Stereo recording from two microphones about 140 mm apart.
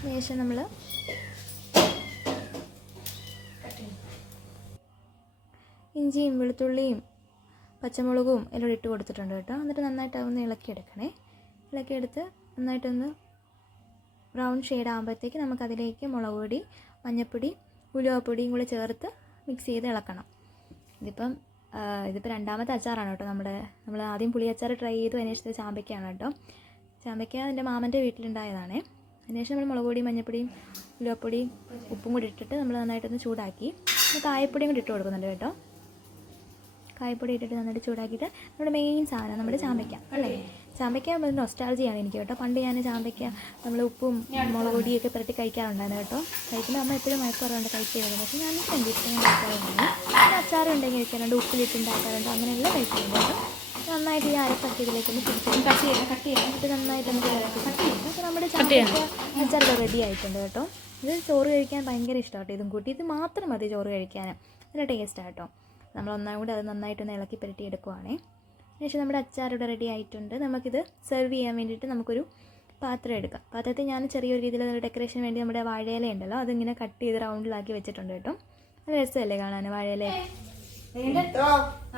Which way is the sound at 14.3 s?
15° left (ahead or behind).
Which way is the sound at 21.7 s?
10° left (ahead or behind).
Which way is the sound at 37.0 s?
15° left (ahead or behind).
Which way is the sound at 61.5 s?
15° left (ahead or behind).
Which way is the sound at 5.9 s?
15° left (ahead or behind).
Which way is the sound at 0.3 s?
15° left (ahead or behind).